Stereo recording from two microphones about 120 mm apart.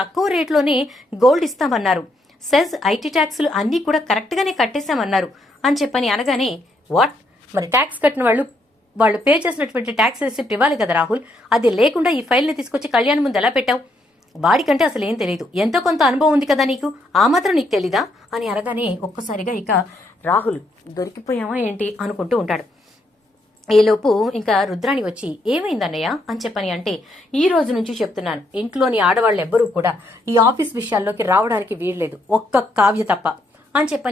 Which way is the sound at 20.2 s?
15° left (ahead or behind).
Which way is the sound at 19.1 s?
90° left.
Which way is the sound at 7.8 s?
15° right (ahead or behind).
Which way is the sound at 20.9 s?
25° left (ahead or behind).